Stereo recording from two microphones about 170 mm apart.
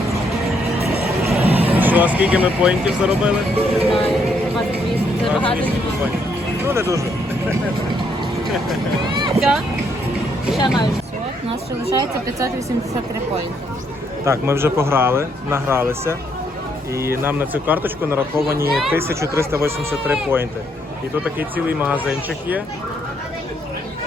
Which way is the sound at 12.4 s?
20° right (ahead or behind).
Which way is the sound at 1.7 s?
10° right (ahead or behind).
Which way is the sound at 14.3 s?
15° right (ahead or behind).